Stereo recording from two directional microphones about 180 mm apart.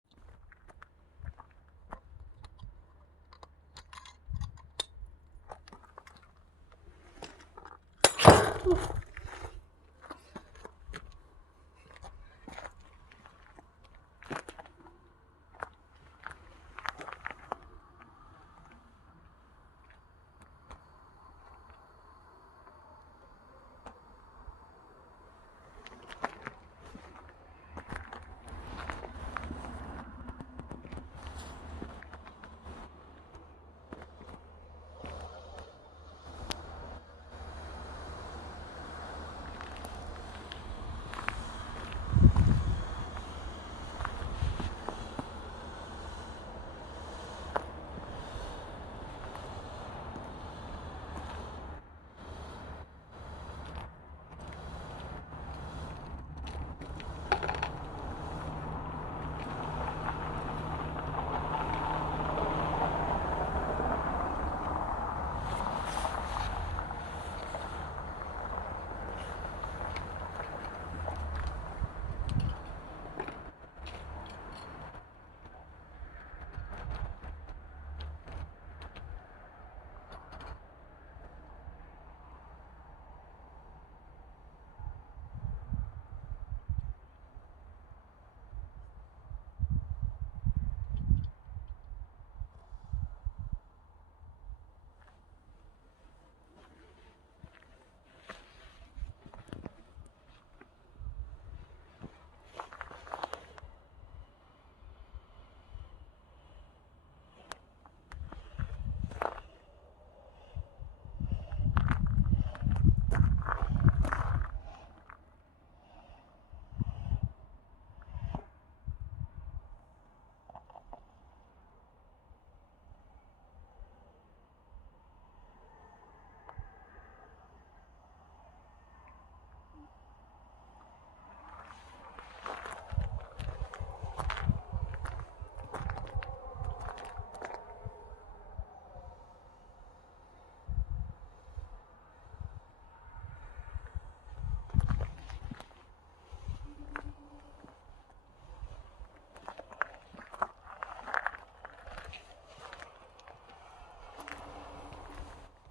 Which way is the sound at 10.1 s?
60° right (ahead or behind).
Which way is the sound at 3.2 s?
Centre (ahead or behind).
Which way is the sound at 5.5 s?
10° right (ahead or behind).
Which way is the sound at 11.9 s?
55° right (ahead or behind).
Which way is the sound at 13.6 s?
10° left (ahead or behind).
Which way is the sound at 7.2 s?
5° right (ahead or behind).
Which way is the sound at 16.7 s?
Centre (ahead or behind).